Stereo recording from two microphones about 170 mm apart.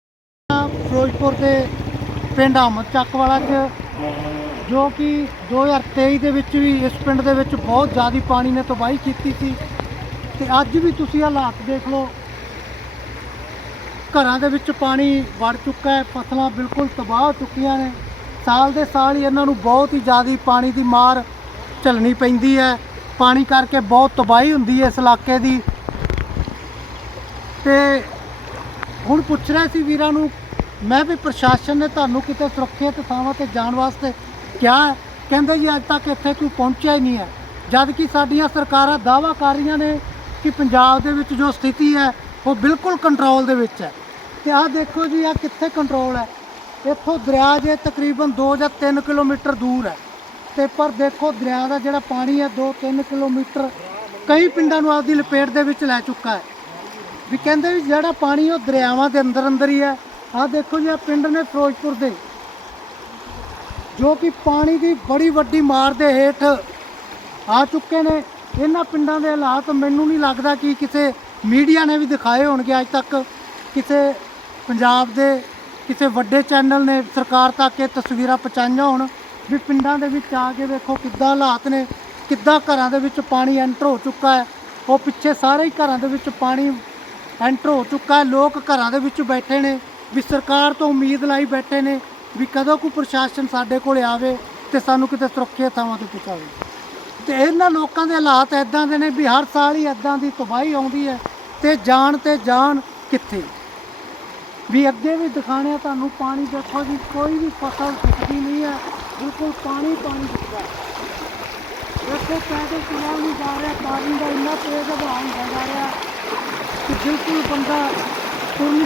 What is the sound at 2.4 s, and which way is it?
Speech, centre (ahead or behind).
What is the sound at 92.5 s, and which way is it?
Speech, centre (ahead or behind).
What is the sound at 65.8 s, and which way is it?
Speech, 5° left (ahead or behind).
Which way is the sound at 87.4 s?
5° right (ahead or behind).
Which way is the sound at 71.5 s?
Centre (ahead or behind).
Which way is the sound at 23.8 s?
10° right (ahead or behind).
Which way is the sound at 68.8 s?
Centre (ahead or behind).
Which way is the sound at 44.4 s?
15° right (ahead or behind).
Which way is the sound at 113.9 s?
10° right (ahead or behind).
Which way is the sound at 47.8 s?
20° left (ahead or behind).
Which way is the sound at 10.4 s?
15° right (ahead or behind).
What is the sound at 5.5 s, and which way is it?
Speech, 5° right (ahead or behind).